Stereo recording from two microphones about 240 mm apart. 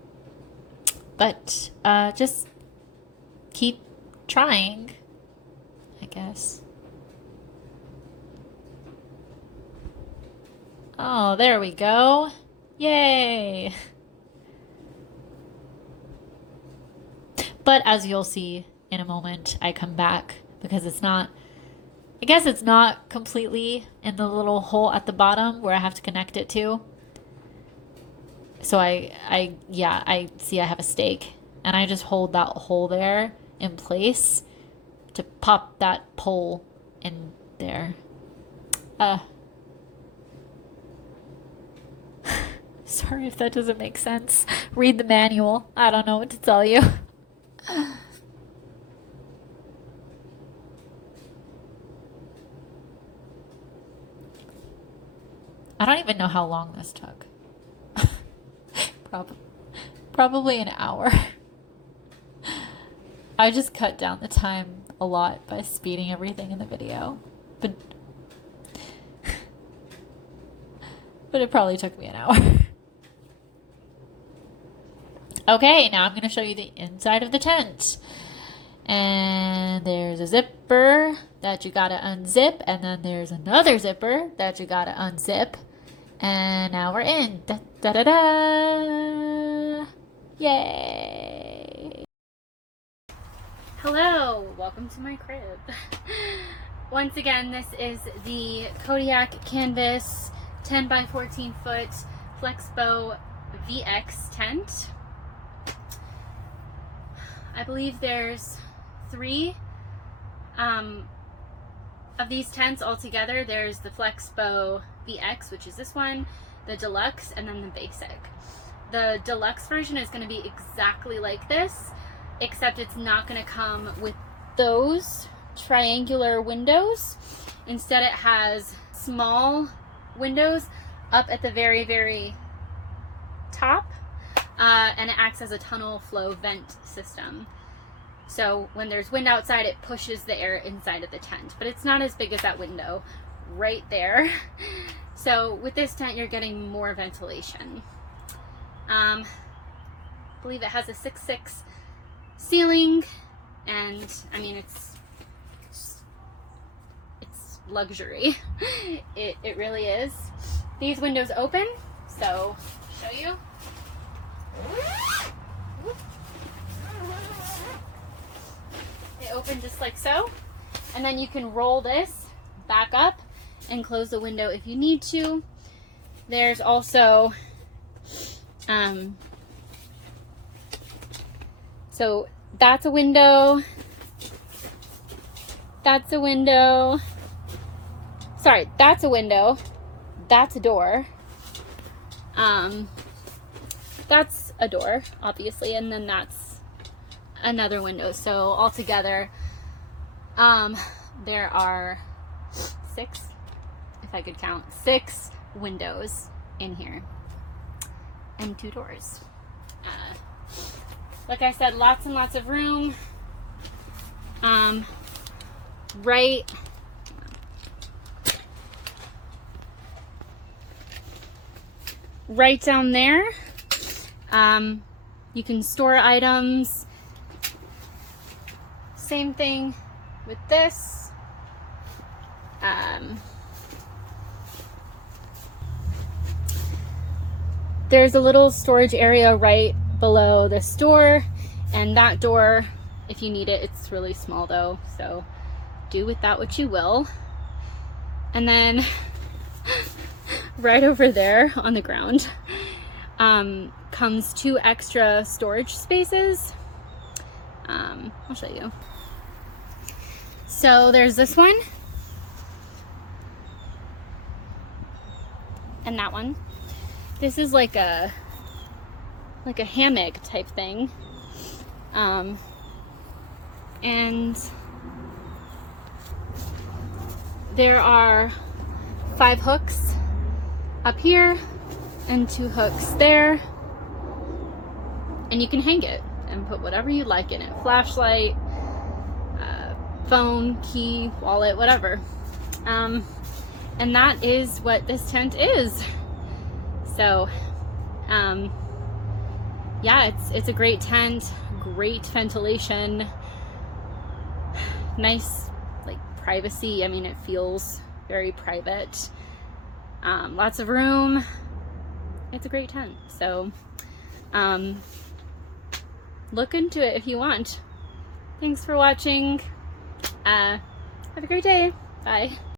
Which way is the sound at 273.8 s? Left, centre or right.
Left.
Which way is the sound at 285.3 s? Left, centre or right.
Centre.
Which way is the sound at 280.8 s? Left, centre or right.
Centre.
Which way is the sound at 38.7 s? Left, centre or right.
Left.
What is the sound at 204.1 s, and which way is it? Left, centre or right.
Speech, centre.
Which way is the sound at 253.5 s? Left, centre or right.
Left.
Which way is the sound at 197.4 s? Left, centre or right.
Left.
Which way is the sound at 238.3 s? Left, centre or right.
Left.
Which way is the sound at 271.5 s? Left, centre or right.
Centre.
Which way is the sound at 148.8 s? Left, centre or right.
Centre.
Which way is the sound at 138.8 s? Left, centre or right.
Centre.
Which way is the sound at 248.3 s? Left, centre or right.
Left.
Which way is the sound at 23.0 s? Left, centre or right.
Left.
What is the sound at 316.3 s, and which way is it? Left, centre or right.
A woman's voice, centre.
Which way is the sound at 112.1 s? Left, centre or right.
Centre.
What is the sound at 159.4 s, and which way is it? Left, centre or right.
Speech, left.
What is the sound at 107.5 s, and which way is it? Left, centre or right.
A woman's voice, centre.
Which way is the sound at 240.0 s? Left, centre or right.
Left.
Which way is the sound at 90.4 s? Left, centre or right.
Centre.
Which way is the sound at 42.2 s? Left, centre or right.
Left.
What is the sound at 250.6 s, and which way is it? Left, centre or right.
Speech, left.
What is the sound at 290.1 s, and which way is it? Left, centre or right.
A woman's voice, centre.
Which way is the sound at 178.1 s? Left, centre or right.
Left.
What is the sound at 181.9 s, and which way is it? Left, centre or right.
A woman's voice, left.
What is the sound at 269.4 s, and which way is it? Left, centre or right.
Speech, left.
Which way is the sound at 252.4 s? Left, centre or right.
Left.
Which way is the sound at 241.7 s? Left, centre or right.
Centre.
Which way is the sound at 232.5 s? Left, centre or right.
Centre.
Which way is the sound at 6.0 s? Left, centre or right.
Left.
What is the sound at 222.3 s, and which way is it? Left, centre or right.
A woman's voice, left.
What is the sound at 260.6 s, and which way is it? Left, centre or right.
A woman's voice, left.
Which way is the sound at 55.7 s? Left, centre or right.
Left.